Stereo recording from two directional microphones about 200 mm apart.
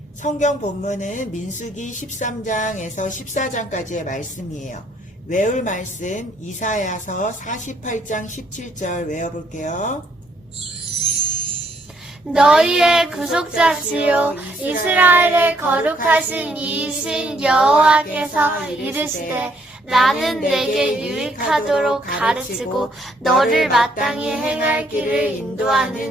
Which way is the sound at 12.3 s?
5° right (ahead or behind).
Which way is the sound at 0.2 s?
35° left (ahead or behind).